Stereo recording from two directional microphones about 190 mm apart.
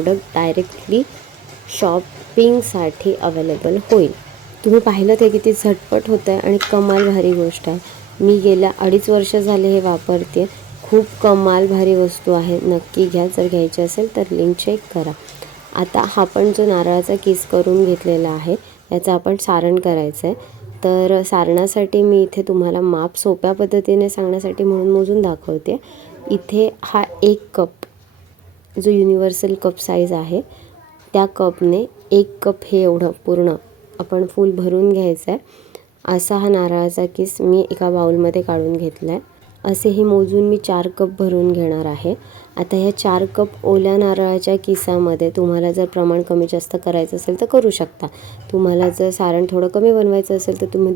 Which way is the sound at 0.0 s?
50° right (ahead or behind).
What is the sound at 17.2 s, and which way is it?
Speech, 45° right (ahead or behind).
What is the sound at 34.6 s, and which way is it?
A woman's voice, 45° right (ahead or behind).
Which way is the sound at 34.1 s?
30° right (ahead or behind).